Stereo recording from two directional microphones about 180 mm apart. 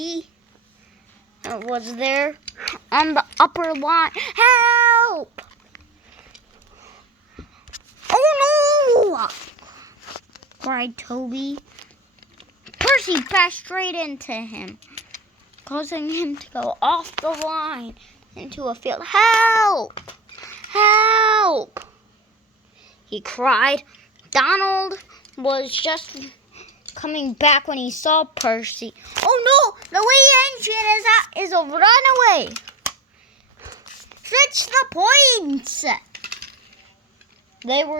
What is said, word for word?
It was there on the upper line. Help! Oh no! Cried Toby. Percy crashed straight into him, causing him to go off the line into a field. Help! Help! He cried. Donald was just coming back when he saw Percy. Oh no! The wee engine is, a, is a runaway! Fetch the points! They were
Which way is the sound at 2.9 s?
15° left (ahead or behind).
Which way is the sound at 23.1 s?
5° left (ahead or behind).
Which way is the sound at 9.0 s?
20° right (ahead or behind).